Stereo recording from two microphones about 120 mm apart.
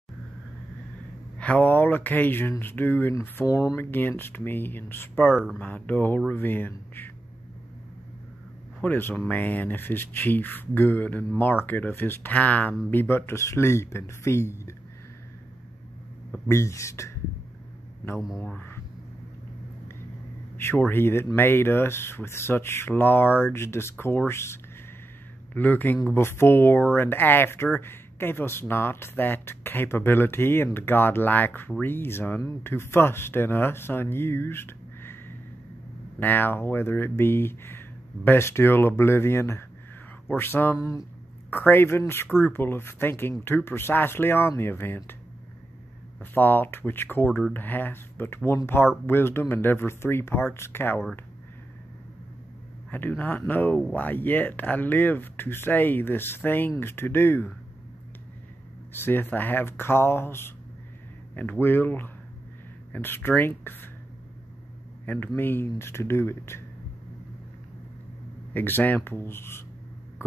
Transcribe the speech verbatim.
How all occasions do inform against me and spur my dull revenge. What is a man if his chief good and market of his time be but to sleep and feed? A beast, no more. Sure he that made us with such large discourse, looking before and after, gave us not that capability and godlike reason to fuss in us unused. Now, whether it be bestial oblivion, or some craven scruple of thinking too precisely on the event, the thought which quartered hath but one part wisdom and ever three parts coward. I do not know why yet I live to say this thing's to do, sith I have cause, and will, and strength, and means to do it. Examples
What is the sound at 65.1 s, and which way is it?
Speech, 15° left (ahead or behind).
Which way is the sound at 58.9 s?
15° left (ahead or behind).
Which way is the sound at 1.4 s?
10° left (ahead or behind).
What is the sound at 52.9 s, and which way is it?
Speech, 15° left (ahead or behind).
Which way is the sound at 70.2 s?
20° left (ahead or behind).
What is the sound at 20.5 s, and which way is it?
Speech, 20° left (ahead or behind).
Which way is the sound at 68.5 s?
15° left (ahead or behind).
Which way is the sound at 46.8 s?
15° left (ahead or behind).